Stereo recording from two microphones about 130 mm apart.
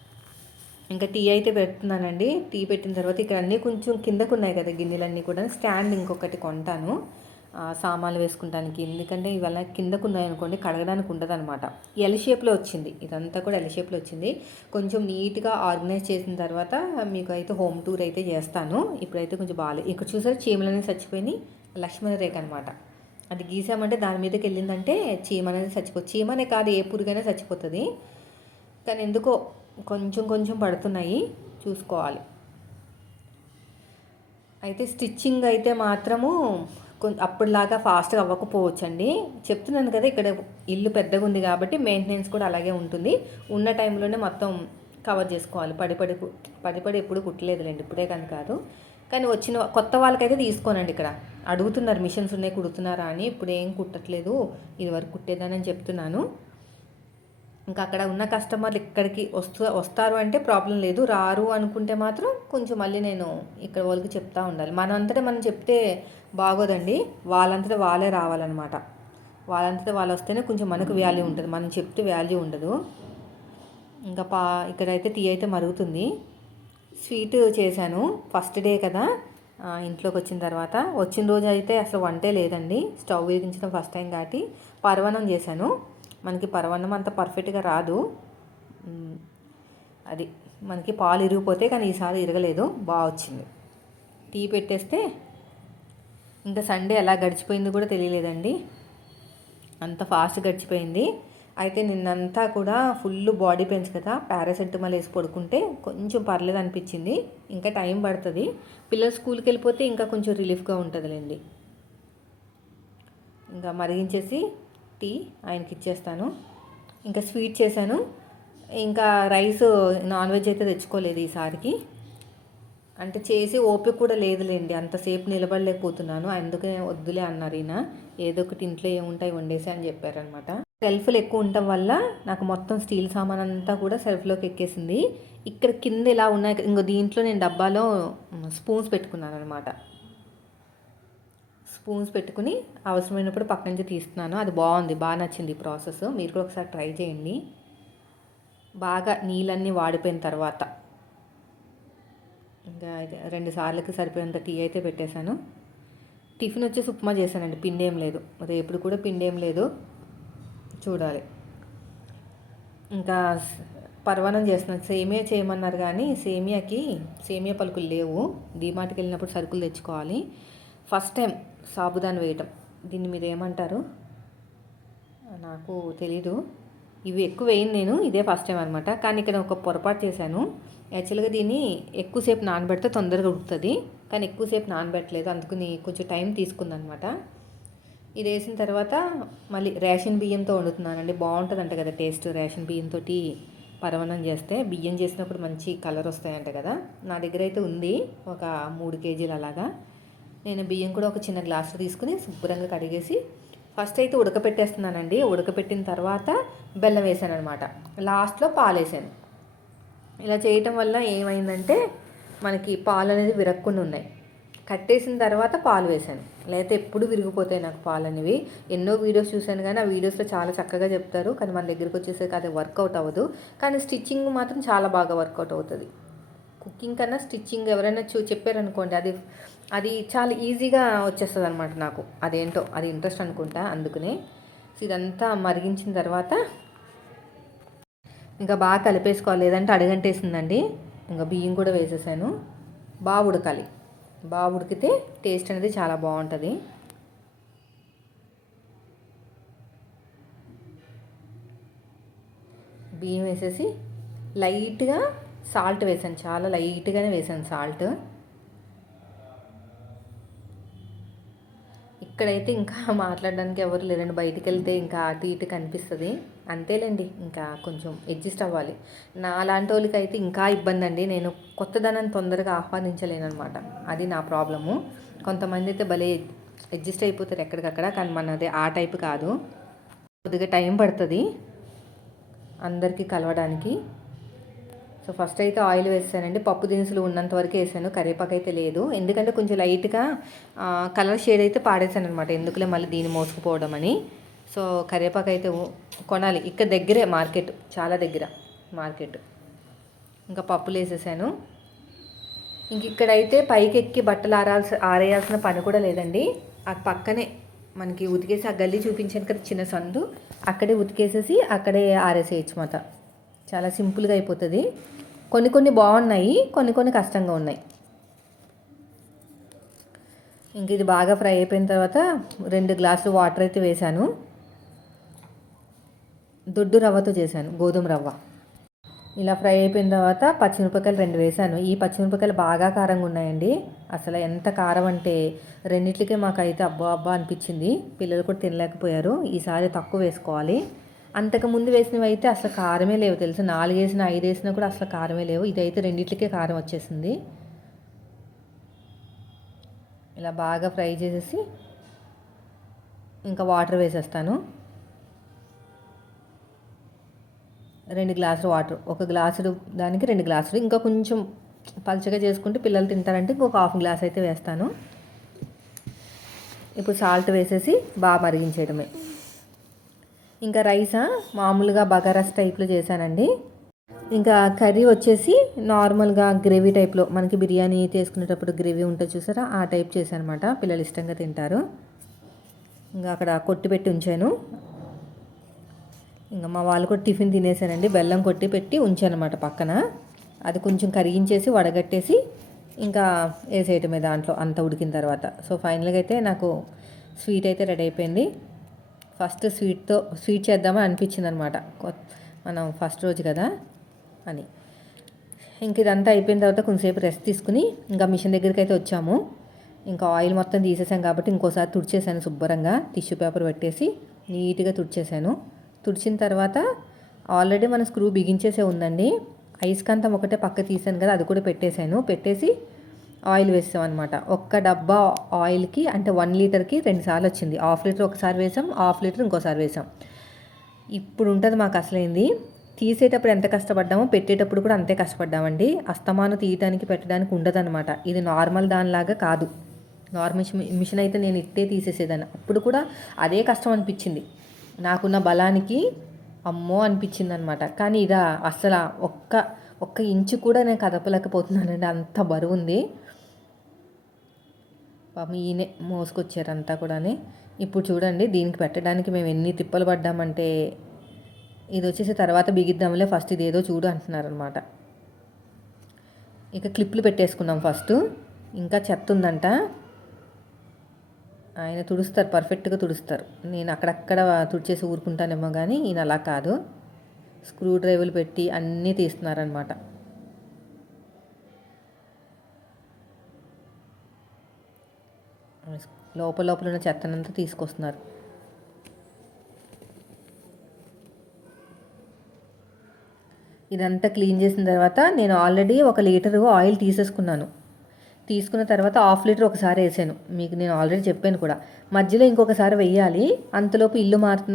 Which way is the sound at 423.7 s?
5° left (ahead or behind).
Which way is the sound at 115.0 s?
15° left (ahead or behind).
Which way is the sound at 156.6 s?
10° left (ahead or behind).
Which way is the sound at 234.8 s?
35° left (ahead or behind).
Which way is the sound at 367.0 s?
15° left (ahead or behind).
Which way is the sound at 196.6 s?
20° left (ahead or behind).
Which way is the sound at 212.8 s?
25° left (ahead or behind).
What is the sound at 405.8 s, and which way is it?
A woman's voice, 10° left (ahead or behind).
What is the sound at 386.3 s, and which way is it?
A woman's voice, 15° left (ahead or behind).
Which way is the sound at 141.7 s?
15° left (ahead or behind).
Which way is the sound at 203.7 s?
25° left (ahead or behind).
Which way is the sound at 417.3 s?
35° left (ahead or behind).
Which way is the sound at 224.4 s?
30° left (ahead or behind).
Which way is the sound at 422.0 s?
35° left (ahead or behind).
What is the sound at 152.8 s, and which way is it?
Speech, 20° left (ahead or behind).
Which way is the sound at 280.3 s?
10° left (ahead or behind).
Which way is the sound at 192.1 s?
15° left (ahead or behind).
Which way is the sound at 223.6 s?
35° left (ahead or behind).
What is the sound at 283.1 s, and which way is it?
A woman's voice, 20° left (ahead or behind).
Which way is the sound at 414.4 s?
40° left (ahead or behind).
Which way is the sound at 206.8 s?
20° left (ahead or behind).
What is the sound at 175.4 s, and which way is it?
A woman's voice, 20° left (ahead or behind).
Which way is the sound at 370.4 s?
15° left (ahead or behind).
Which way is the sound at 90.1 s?
20° left (ahead or behind).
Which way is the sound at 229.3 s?
15° left (ahead or behind).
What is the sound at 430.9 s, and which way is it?
A woman's voice, centre (ahead or behind).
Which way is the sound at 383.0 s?
15° left (ahead or behind).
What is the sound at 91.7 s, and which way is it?
A woman's voice, 20° left (ahead or behind).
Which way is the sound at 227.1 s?
35° left (ahead or behind).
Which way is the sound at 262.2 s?
30° left (ahead or behind).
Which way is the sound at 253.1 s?
20° left (ahead or behind).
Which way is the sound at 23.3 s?
20° left (ahead or behind).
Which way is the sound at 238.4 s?
10° left (ahead or behind).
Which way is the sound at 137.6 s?
5° left (ahead or behind).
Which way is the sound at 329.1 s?
15° left (ahead or behind).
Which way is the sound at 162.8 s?
10° left (ahead or behind).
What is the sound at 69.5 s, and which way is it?
A woman's voice, 15° left (ahead or behind).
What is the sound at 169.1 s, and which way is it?
A woman's voice, 10° left (ahead or behind).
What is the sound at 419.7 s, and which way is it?
A woman's voice, 5° left (ahead or behind).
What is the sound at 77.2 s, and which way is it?
A woman's voice, 20° left (ahead or behind).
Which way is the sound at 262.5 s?
15° left (ahead or behind).